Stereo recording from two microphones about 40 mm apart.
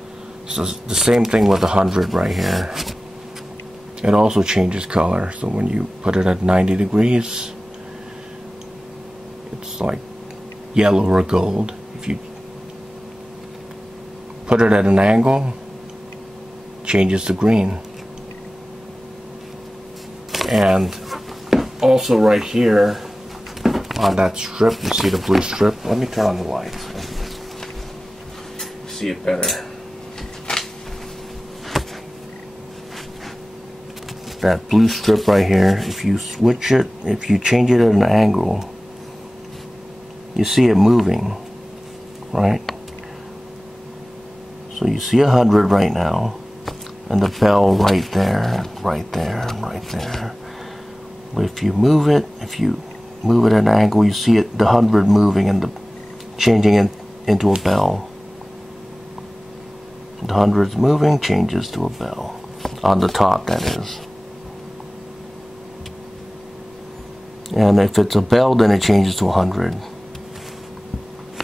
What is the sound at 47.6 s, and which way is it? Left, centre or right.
Speech, centre.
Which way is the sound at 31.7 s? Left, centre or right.
Centre.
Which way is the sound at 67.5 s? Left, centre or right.
Centre.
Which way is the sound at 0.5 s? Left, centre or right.
Centre.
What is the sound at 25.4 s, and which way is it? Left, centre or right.
Speech, right.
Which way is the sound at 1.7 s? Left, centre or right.
Right.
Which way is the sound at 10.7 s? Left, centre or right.
Centre.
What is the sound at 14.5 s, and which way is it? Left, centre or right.
Speech, right.